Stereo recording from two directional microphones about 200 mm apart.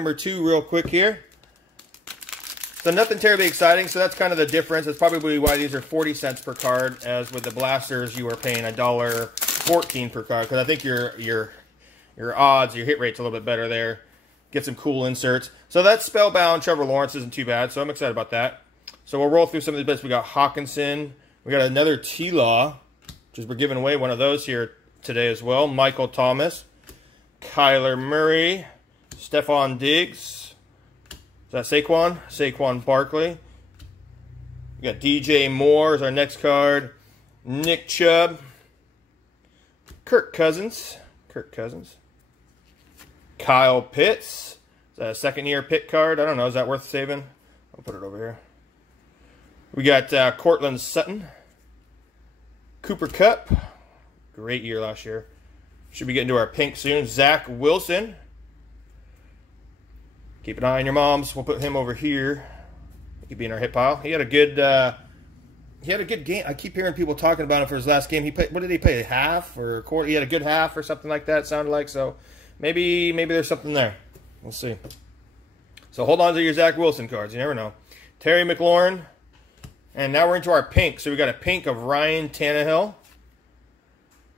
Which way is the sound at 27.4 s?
10° right (ahead or behind).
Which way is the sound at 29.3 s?
5° left (ahead or behind).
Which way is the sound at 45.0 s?
5° right (ahead or behind).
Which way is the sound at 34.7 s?
25° left (ahead or behind).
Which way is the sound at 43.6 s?
15° left (ahead or behind).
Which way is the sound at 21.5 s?
20° right (ahead or behind).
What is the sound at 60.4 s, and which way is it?
Speech, 5° right (ahead or behind).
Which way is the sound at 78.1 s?
10° right (ahead or behind).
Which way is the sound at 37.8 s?
15° left (ahead or behind).